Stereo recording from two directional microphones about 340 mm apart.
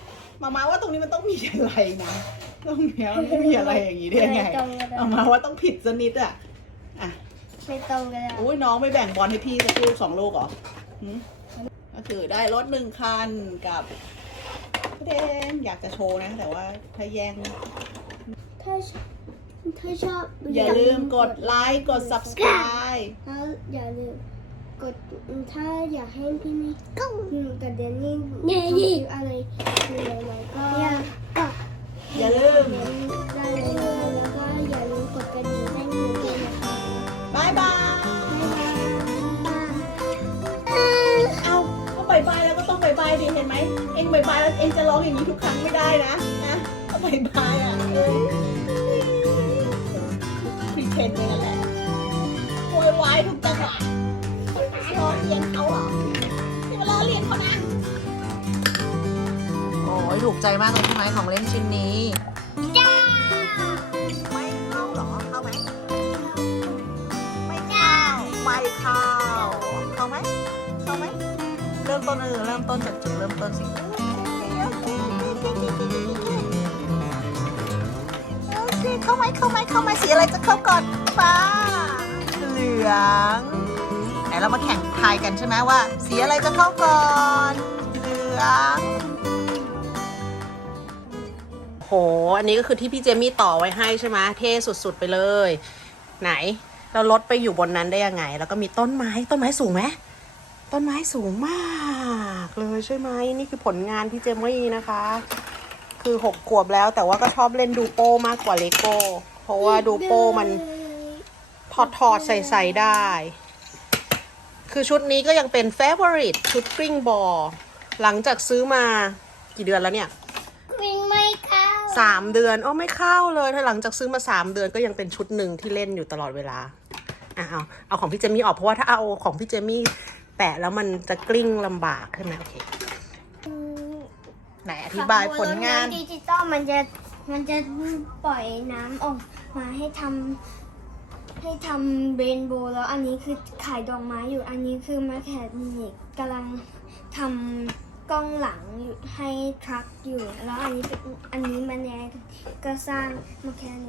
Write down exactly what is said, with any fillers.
มามาว่าตรงนี้มันต้องมีอะไรนะตรงนี้มันไม่มีอะไรอย่างนี้ได้ไงมามาว่าต้องผิดสักนิดอ่ะอ่ะไม่ตรงกันอุ้ยน้องไม่แบ่งบอลให้พี่สักลูกสองลูกเหรอก็คือได้รถหนึ่งคันกับเด้งอยากจะโชว์นะแต่ว่าถ้าแย่งถ้าถ้าชอบอย่าลืมกดไลค์กด ซับสไครบ์ ถ้าอย่าลืมกดถ้าอยากให้พี่มีก็กับเดนนี่นี่อะไรอะไรก็อย่าลืมได้เลยแล้วก็อย่าลืมกดกระดิ่งให้ด้วยนะคะบ๊ายบายเอาก็บายบายแล้วก็ต้องบายบายดิเห็นไหมเอ็งบายบายแล้วเอ็งจะร้องอย่างนี้ทุกครั้งไม่ได้นะนะก็บายบายอ่ะพี่เทนนี่แหละโวยวายทุกจังหวะล้อเลียนเขาเหรอจะมาล้อเลียนเขานะโอ้ยถูกใจมากเลยใช่ไหมของเล่นชิ้นนี้จ้าไม่เข้าหรอเข้าไหมไม่เข้าไม่เข้าเข้าไหมเข้าไหมเริ่มต้นเออเริ่มต้นจากจุดเริ่มต้นสิโอเคเข้าไหมเข้าไหมเข้าไหมสีอะไรจะเข้าก่อนฟ้าเหลืองไหนเรามาแข่งทายกันใช่ไหมว่าสีอะไรจะเข้าก่อนเหลืองโหอันนี้ก็คือที่พี่เจมี่ต่อไว้ให้ใช่ไหมเท่สุดๆไปเลยไหนเราลดไปอยู่บนนั้นได้ยังไงแล้วก็มีต้นไม้ต้นไม้สูงไหมต้นไม้สูงมากเลยใช่ไหมนี่คือผลงานพี่เจมี่นะคะคือหกขวบแล้วแต่ว่าก็ชอบเล่นดูโป้มากกว่าเลโก้เพราะว่าดูโป้มันถอดถอดใส่ๆได้คือชุดนี้ก็ยังเป็น favorite ชุดกริ้งบอลหลังจากซื้อมากี่เดือนแล้วเนี่ยกริ้งไม่เข้าสามเดือนอ๋อไม่เข้าเลยถ้าหลังจากซื้อมาสามเดือนก็ยังเป็นชุดหนึ่งที่เล่นอยู่ตลอดเวลาอ่ะเอาเอาของพี่เจมี่ออกเพราะว่าถ้าเอาของพี่เจมี่แตะแล้วมันจะกลิ้งลำบากใช่ไหมโอเคไหนอธิบายผลงานดิจิตอลมันจะมันจะปล่อยน้ำออกมาให้ทำให้ทำเรนโบว์แล้วอันนี้คือขายดอกไม้อยู่อันนี้คือมาแคนิกกำลังทำกล้องหลังให้ทรัคอยู่แล้วอันนี้อันนี้มันเนี่ยก็สร้างมาแคนิก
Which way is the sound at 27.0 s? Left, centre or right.
Centre.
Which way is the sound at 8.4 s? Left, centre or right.
Centre.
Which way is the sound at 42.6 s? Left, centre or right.
Centre.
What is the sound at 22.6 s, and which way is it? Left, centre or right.
A child's voice, centre.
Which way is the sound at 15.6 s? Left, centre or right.
Centre.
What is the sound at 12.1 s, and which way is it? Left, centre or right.
A woman's voice, centre.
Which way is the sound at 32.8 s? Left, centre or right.
Centre.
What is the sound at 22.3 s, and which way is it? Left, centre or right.
A child's voice, centre.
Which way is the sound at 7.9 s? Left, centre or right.
Centre.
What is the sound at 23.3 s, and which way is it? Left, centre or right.
A child's voice, centre.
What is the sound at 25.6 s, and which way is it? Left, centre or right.
A child's voice, centre.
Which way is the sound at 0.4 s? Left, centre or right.
Centre.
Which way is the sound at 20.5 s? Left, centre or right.
Centre.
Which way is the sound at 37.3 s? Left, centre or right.
Centre.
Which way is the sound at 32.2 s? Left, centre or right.
Centre.